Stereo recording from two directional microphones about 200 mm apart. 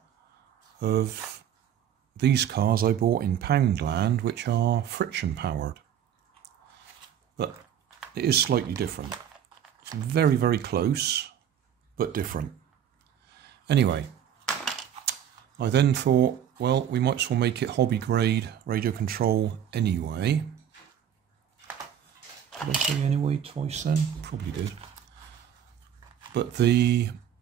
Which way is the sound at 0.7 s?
50° right (ahead or behind).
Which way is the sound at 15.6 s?
55° right (ahead or behind).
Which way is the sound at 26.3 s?
55° right (ahead or behind).